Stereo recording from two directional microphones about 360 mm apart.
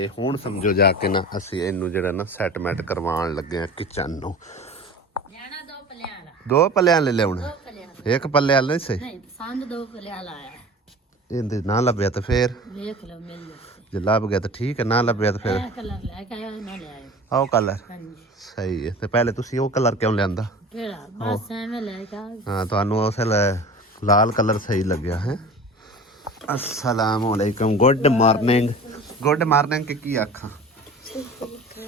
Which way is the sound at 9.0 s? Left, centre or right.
Centre.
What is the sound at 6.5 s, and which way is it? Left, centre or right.
Speech, centre.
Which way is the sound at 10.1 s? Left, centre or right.
Centre.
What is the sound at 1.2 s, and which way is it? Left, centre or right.
Speech, centre.